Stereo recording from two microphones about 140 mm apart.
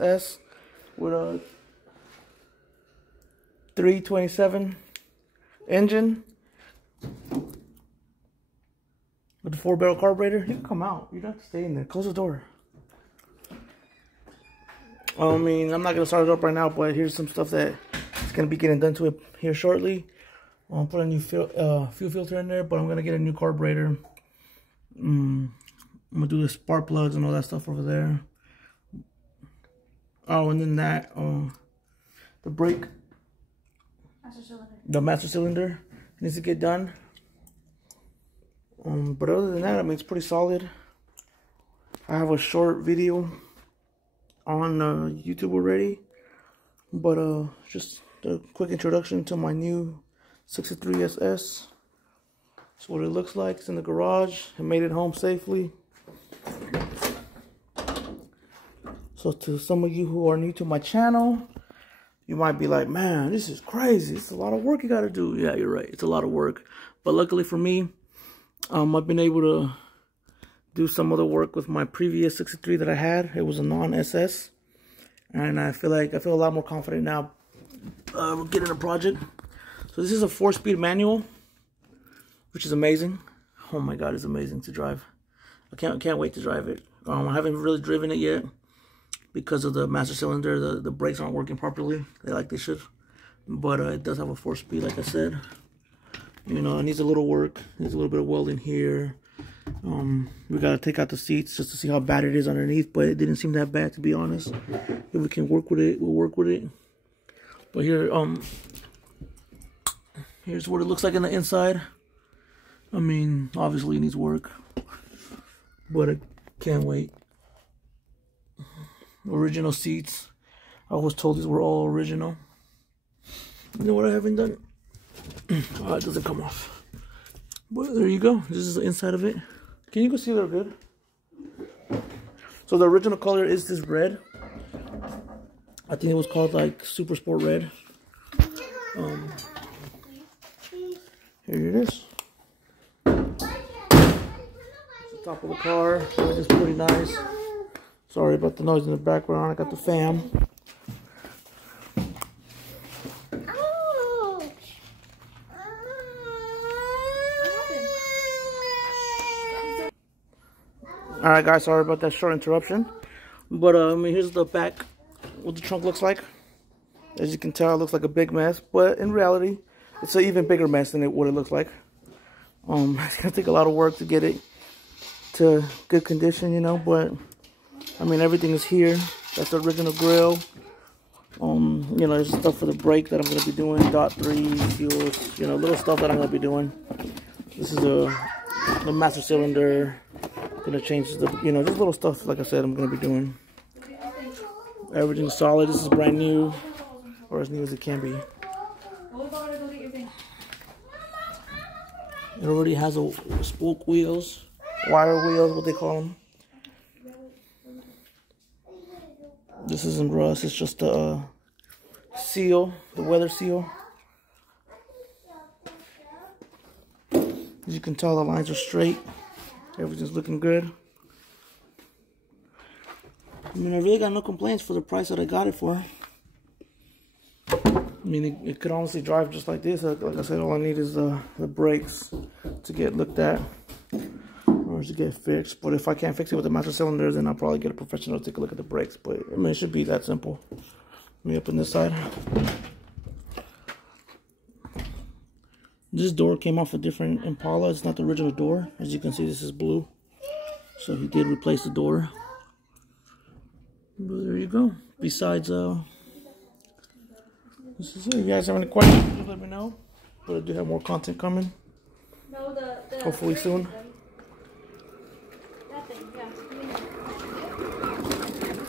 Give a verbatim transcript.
S with a three twenty-seven engine with the four barrel carburetor. You can come out. You don't have to stay in there. Close the door. I mean, I'm not gonna start it up right now, but here's some stuff that is gonna be getting done to it here shortly. I'll put a new fuel, uh, fuel filter in there, but I'm gonna get a new carburetor. Um, I'm gonna do the spark plugs and all that stuff over there. Oh, and then that, uh, the brake, master cylinder. the master cylinder needs to get done. Um, but other than that, I mean, it's pretty solid. I have a short video on uh, YouTube already, but uh, just a quick introduction to my new sixty-three S S. That's what it looks like. It's in the garage. I made it home safely. So to some of you who are new to my channel, you might be like, man, this is crazy. It's a lot of work you got to do. Yeah, you're right. It's a lot of work. But luckily for me, um, I've been able to do some other work with my previous sixty-three that I had. It was a non-S S. And I feel like I feel a lot more confident now uh, getting a project. So this is a four-speed manual, which is amazing. Oh my God, it's amazing to drive. I can't can't wait to drive it. Um, I haven't really driven it yet because of the master cylinder. The, the brakes aren't working properly. They like they should. But uh, it does have a four-speed, like I said. You know, it needs a little work. It needs a little bit of welding here. Um, we got to take out the seats just to see how bad it is underneath. But it didn't seem that bad, to be honest. If we can work with it, we'll work with it. But here, um, here's what it looks like in the inside. I mean, obviously it needs work, but I can't wait. Original seats. I was told these were all original. You know what I haven't done? Oh, it doesn't come off. But there you go. This is the inside of it. Can you go see they're good? So the original color is this red. I think it was called like Super Sport Red. Um, here it is. Top of the car, which is pretty nice. Sorry about the noise in the background. I got the fam. Alright guys, sorry about that short interruption. But uh, I mean, here's the back, what the trunk looks like. As you can tell, it looks like a big mess, but in reality, it's an even bigger mess than it, what it looks like. Um, it's gonna take a lot of work to get it to good condition, you know, but I mean, everything is here. That's the original grill. Um, you know, there's stuff for the brake that I'm gonna be doing, dot three, fuels, you know, little stuff that I'm gonna be doing. This is a the master cylinder. Gonna change the, you know, just little stuff, like I said, I'm gonna be doing. Everything's solid. This is brand new, or as new as it can be. It already has a, a spoke wheels, wire wheels, what they call them. This isn't rust, it's just the uh, seal, the weather seal. As you can tell, the lines are straight. Everything's looking good. I mean, I really got no complaints for the price that I got it for. I mean, it, it could honestly drive just like this. Like I said, all I need is the, the brakes to get looked at or to get fixed. But if I can't fix it with the master cylinder, then I'll probably get a professional to take a look at the brakes. But I mean, it should be that simple. Let me open this side. This door came off a different Impala. It's not the original door. As you can see, this is blue. So he did replace the door. But there you go. Besides, uh, this is it. If you guys have any questions, just let me know. But I do have more content coming. No, the, the hopefully soon. That thing, yeah.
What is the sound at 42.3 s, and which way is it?
Speech, 15° left (ahead or behind).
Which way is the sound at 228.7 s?
15° left (ahead or behind).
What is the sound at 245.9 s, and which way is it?
Speech, 45° left (ahead or behind).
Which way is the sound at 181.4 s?
35° left (ahead or behind).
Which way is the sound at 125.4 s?
Centre (ahead or behind).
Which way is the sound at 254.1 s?
25° left (ahead or behind).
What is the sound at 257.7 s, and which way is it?
Speech, 35° left (ahead or behind).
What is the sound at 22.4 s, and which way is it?
Speech, 15° right (ahead or behind).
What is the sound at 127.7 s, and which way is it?
Speech, 15° right (ahead or behind).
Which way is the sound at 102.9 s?
10° left (ahead or behind).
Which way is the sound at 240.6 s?
50° left (ahead or behind).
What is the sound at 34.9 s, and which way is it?
Speech, 15° left (ahead or behind).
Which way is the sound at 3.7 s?
15° left (ahead or behind).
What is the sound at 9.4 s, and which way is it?
Speech, 10° left (ahead or behind).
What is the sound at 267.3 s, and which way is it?
Bird, 20° right (ahead or behind).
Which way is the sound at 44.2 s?
5° left (ahead or behind).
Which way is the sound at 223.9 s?
55° left (ahead or behind).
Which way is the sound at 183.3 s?
20° left (ahead or behind).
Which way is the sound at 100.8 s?
15° left (ahead or behind).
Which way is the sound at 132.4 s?
15° left (ahead or behind).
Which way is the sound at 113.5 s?
Centre (ahead or behind).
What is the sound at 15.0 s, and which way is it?
Speech, 15° left (ahead or behind).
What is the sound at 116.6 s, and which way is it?
Speech, 30° right (ahead or behind).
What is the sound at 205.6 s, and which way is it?
Speech, 15° left (ahead or behind).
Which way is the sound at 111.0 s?
10° right (ahead or behind).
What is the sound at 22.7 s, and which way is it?
Speech, 5° left (ahead or behind).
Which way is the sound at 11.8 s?
Centre (ahead or behind).